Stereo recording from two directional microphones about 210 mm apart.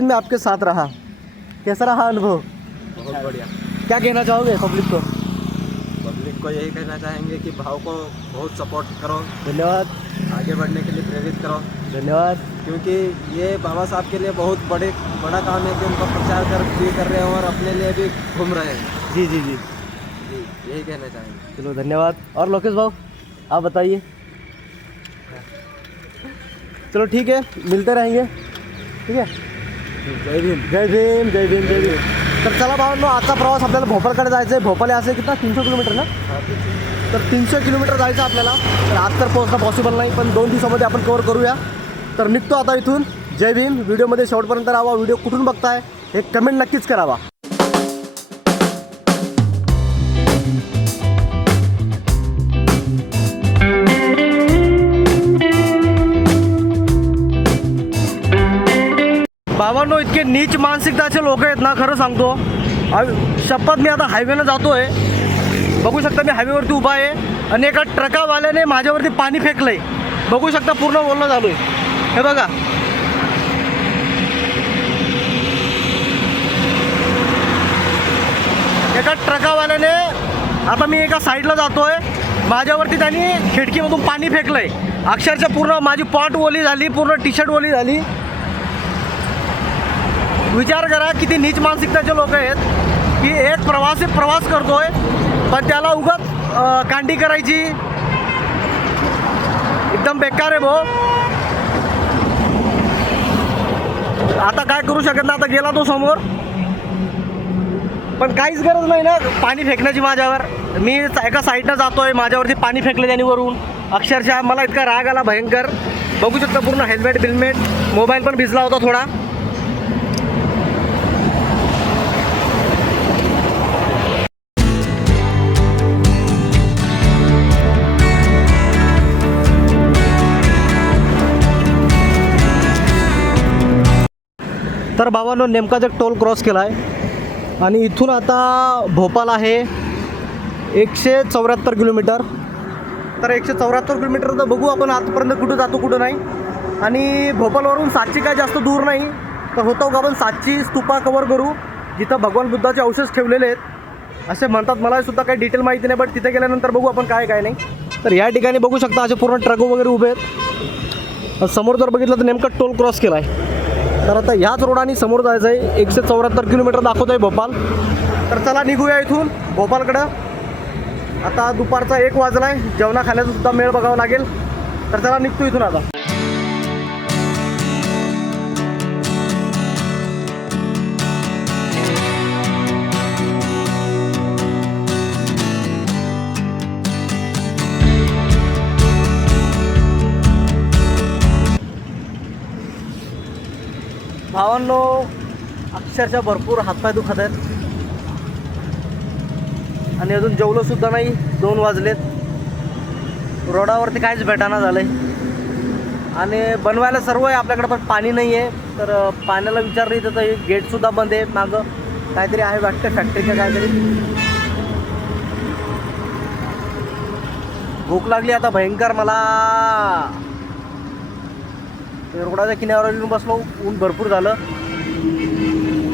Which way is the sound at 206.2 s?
5° right (ahead or behind).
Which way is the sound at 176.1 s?
Centre (ahead or behind).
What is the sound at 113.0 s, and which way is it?
A man's voice, centre (ahead or behind).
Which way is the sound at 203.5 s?
5° right (ahead or behind).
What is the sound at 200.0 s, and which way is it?
Speech, 10° right (ahead or behind).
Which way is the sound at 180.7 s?
Centre (ahead or behind).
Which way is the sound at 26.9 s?
25° right (ahead or behind).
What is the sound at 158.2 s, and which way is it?
Speech, centre (ahead or behind).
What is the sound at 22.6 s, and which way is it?
Speech, 20° right (ahead or behind).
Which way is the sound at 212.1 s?
15° right (ahead or behind).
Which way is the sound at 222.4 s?
10° right (ahead or behind).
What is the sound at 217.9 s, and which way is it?
Speech, 5° right (ahead or behind).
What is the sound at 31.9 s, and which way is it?
Vehicle, 60° right (ahead or behind).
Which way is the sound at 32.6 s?
20° right (ahead or behind).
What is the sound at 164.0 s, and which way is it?
Speech, 10° right (ahead or behind).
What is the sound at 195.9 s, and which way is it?
Speech, 10° right (ahead or behind).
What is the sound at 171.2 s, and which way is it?
Speech, 5° right (ahead or behind).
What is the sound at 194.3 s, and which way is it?
Vehicle, 5° right (ahead or behind).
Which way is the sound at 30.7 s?
15° right (ahead or behind).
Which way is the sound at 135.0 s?
5° left (ahead or behind).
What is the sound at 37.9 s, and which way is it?
Speech, 20° right (ahead or behind).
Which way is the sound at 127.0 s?
Centre (ahead or behind).